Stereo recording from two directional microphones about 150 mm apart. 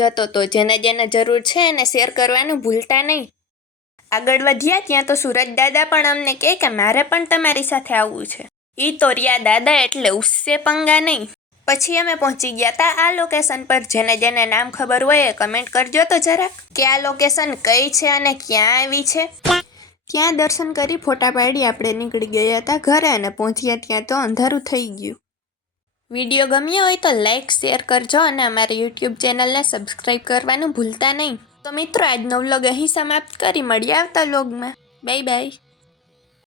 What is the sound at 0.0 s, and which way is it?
A woman's voice, 30° left (ahead or behind).